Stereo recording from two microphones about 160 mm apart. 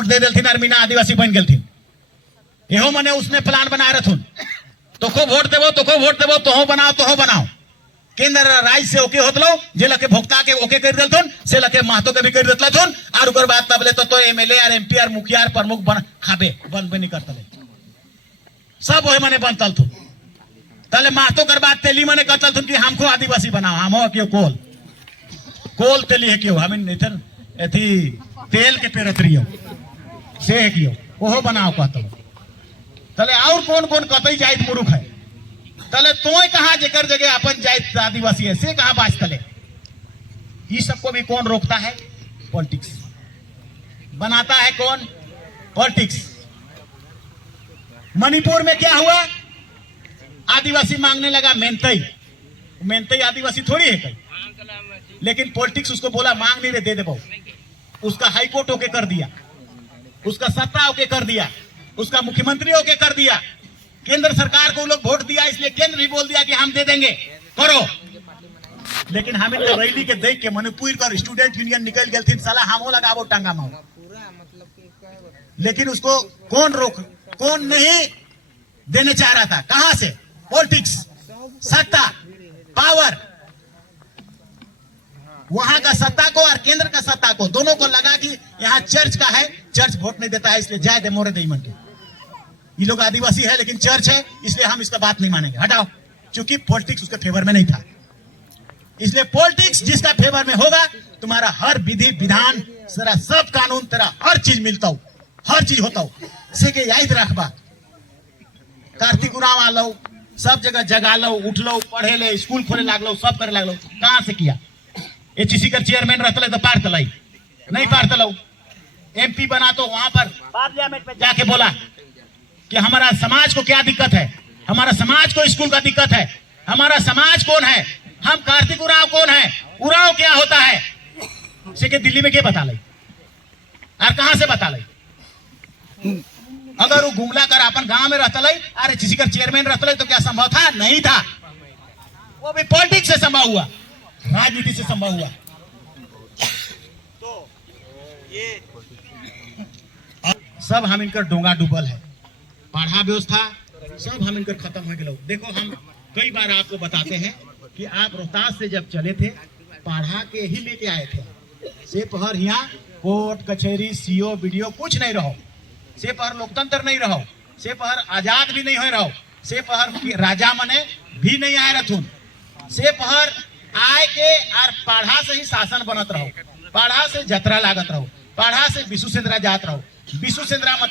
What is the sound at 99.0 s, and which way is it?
A man's voice, 20° right (ahead or behind).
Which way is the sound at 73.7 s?
75° right (ahead or behind).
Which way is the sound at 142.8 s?
Centre (ahead or behind).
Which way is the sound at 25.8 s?
40° right (ahead or behind).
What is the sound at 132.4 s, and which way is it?
Music, centre (ahead or behind).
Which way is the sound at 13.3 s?
40° right (ahead or behind).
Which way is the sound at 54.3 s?
35° left (ahead or behind).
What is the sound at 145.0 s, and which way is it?
A man's voice, 45° left (ahead or behind).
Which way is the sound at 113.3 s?
Centre (ahead or behind).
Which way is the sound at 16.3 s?
40° right (ahead or behind).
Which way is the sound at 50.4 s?
30° left (ahead or behind).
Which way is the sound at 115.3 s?
Centre (ahead or behind).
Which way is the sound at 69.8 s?
30° right (ahead or behind).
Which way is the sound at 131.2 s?
30° left (ahead or behind).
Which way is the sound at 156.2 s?
35° right (ahead or behind).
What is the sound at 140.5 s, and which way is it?
A man's voice, centre (ahead or behind).